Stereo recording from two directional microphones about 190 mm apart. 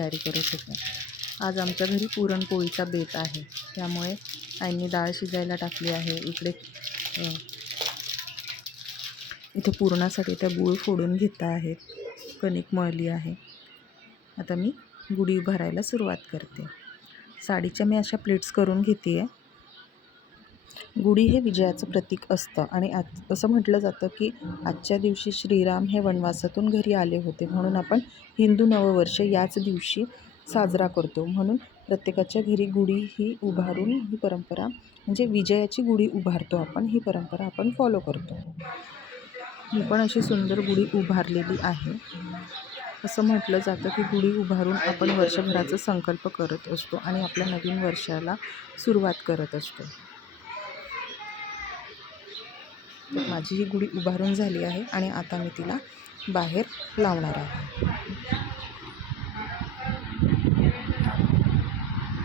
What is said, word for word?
तयारी करत होते. आज आमच्या घरी पुरणपोळीचा बेत आहे, त्यामुळे आईंनी डाळ शिजायला टाकली आहे. इकडे इथे पुरणासाठी त्या गूळ फोडून घेत आहेत. कणिक मळली आहे. आता मी गुढी भरायला सुरुवात करते. साडीच्या मी अशा प्लेट्स करून घेते आहे. गुढी हे विजयाचं प्रतीक असतं आणि आज असं म्हटलं जातं की आजच्या दिवशी श्रीराम हे वनवासातून घरी आले होते, म्हणून आपण हिंदू नववर्ष याच दिवशी साजरा करतो. म्हणून प्रत्येकाच्या घरी गुढी ही उभारून ही परंपरा म्हणजे विजयाची गुढी उभारतो आपण, ही परंपरा आपण फॉलो करतो. मी पण अशी सुंदर गुढी उभारलेली आहे. असं म्हटलं जातं की गुढी उभारून आपण वर्षभराचा संकल्प करत असतो आणि आपल्या नवीन वर्षाला सुरुवात करत असतो. तर माझी ही गुढी उभारून झाली आहे आणि आता मी तिला बाहेर लावणार आहे.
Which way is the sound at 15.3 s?
30° left (ahead or behind).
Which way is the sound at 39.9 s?
30° left (ahead or behind).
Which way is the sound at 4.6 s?
20° left (ahead or behind).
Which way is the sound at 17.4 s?
25° left (ahead or behind).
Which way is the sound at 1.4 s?
20° left (ahead or behind).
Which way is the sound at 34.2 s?
25° left (ahead or behind).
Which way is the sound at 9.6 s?
35° left (ahead or behind).